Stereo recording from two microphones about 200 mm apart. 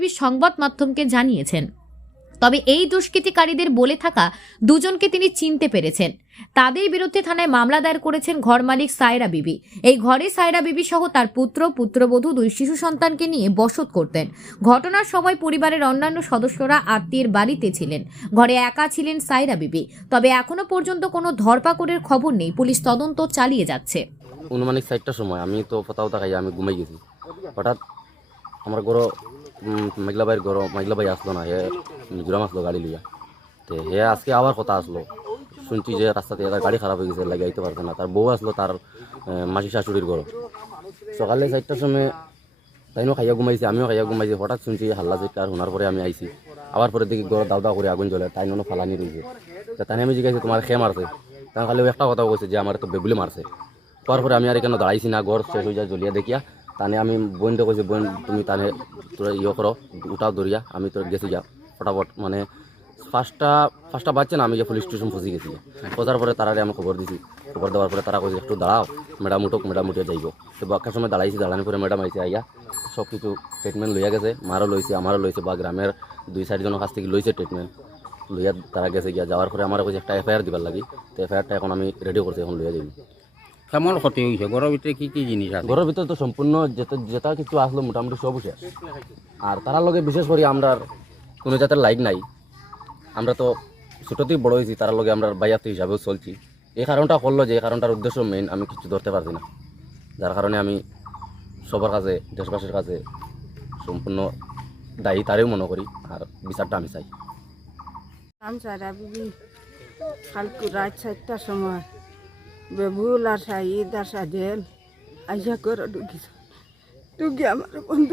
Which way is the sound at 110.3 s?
5° right (ahead or behind).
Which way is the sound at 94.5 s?
10° right (ahead or behind).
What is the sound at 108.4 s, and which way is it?
Speech, 5° right (ahead or behind).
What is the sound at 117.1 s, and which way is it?
Speech, centre (ahead or behind).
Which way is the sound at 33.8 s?
5° right (ahead or behind).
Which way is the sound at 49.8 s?
15° right (ahead or behind).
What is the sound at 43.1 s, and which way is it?
Speech, 15° right (ahead or behind).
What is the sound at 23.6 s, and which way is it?
Speech, centre (ahead or behind).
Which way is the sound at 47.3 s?
15° right (ahead or behind).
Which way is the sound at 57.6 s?
10° right (ahead or behind).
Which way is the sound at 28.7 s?
15° right (ahead or behind).